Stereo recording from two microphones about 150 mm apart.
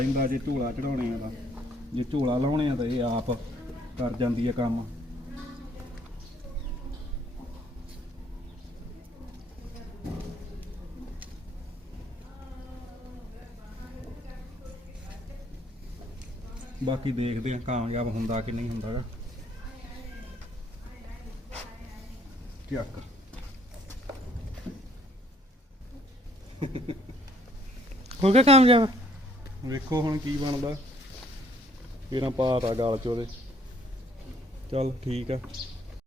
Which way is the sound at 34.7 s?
40° right (ahead or behind).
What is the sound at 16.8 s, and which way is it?
A man's voice, 35° right (ahead or behind).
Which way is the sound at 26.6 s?
40° right (ahead or behind).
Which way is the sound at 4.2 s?
35° right (ahead or behind).